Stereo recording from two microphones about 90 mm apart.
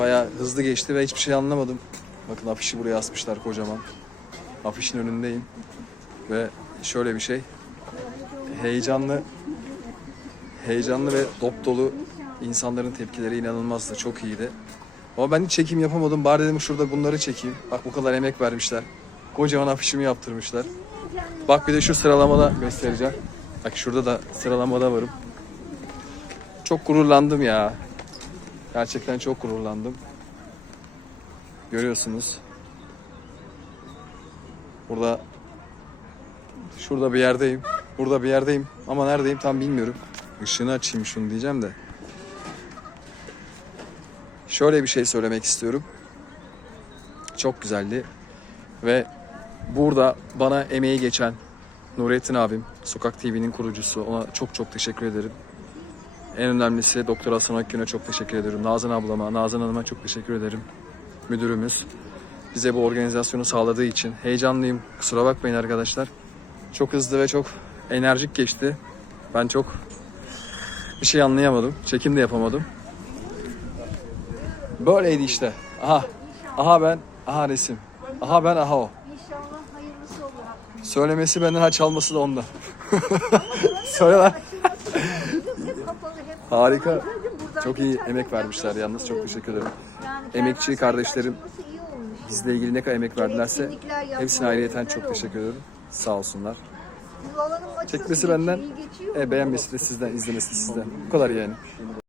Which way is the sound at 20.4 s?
10° right (ahead or behind).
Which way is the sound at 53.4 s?
15° right (ahead or behind).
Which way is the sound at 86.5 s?
25° right (ahead or behind).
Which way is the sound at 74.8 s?
15° right (ahead or behind).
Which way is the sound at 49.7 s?
25° right (ahead or behind).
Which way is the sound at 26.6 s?
5° right (ahead or behind).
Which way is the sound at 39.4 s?
10° right (ahead or behind).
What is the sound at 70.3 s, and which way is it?
Owl, 30° right (ahead or behind).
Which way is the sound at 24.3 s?
15° right (ahead or behind).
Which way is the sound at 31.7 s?
15° right (ahead or behind).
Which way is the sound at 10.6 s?
10° right (ahead or behind).